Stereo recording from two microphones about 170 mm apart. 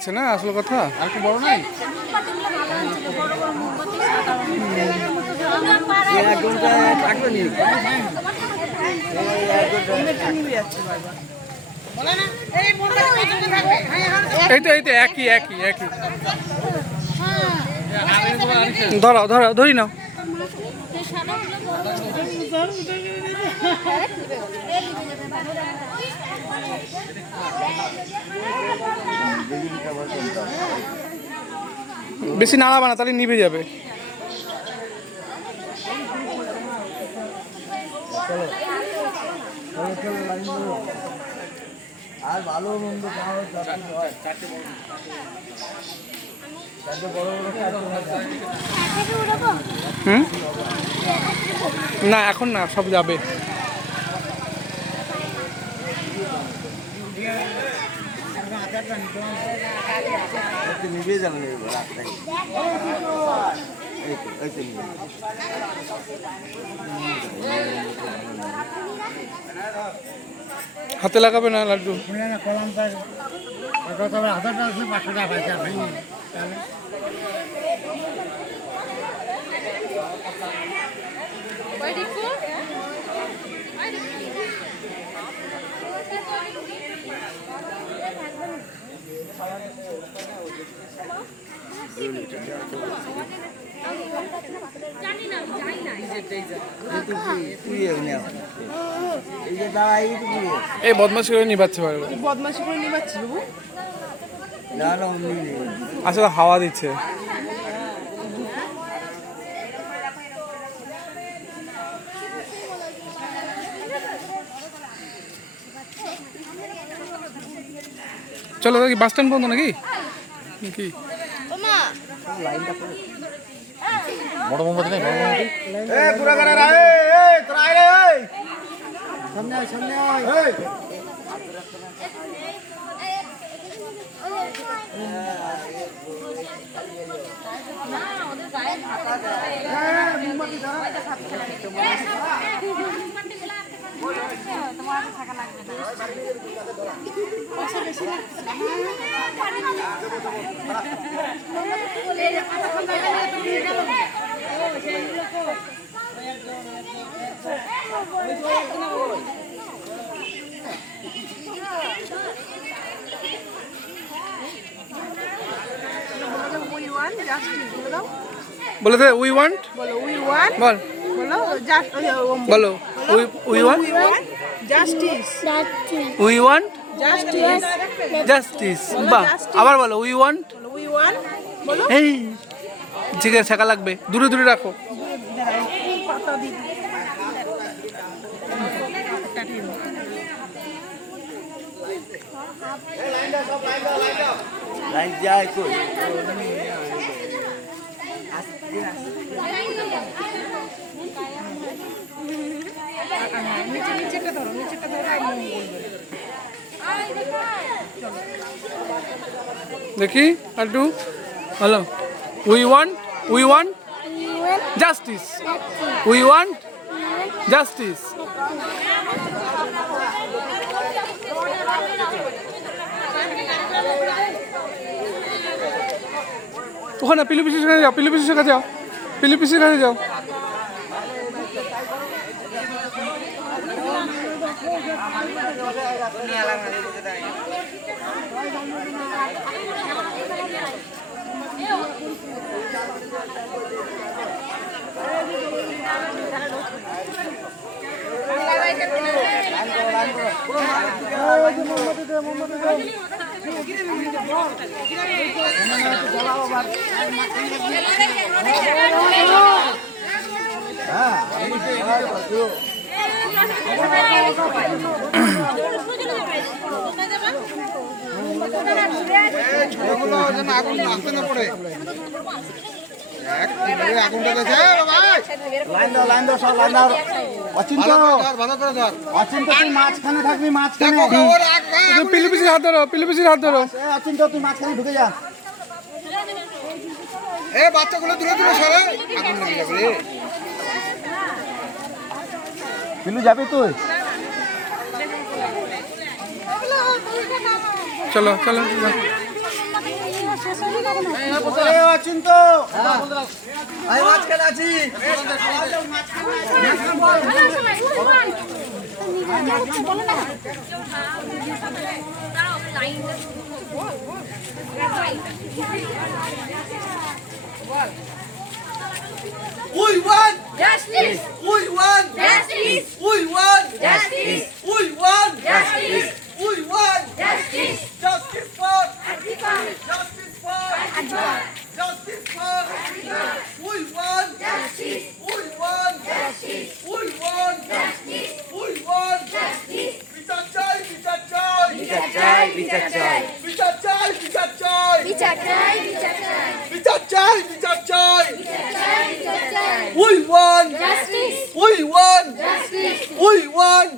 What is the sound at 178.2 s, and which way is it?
A man's voice, centre (ahead or behind).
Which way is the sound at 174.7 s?
50° left (ahead or behind).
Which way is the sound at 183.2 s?
5° left (ahead or behind).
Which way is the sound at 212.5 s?
5° right (ahead or behind).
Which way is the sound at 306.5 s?
60° right (ahead or behind).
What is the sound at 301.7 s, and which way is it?
A man's voice, 45° left (ahead or behind).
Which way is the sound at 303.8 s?
45° right (ahead or behind).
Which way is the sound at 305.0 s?
10° left (ahead or behind).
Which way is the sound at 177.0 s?
35° left (ahead or behind).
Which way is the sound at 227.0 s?
15° left (ahead or behind).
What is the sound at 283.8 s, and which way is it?
Speech, 25° right (ahead or behind).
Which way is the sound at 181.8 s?
Centre (ahead or behind).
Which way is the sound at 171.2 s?
Centre (ahead or behind).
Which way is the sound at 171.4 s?
Centre (ahead or behind).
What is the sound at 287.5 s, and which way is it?
Speech, 75° left (ahead or behind).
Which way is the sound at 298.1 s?
Centre (ahead or behind).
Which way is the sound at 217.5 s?
10° right (ahead or behind).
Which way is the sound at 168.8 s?
5° left (ahead or behind).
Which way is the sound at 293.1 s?
Centre (ahead or behind).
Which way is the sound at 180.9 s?
35° left (ahead or behind).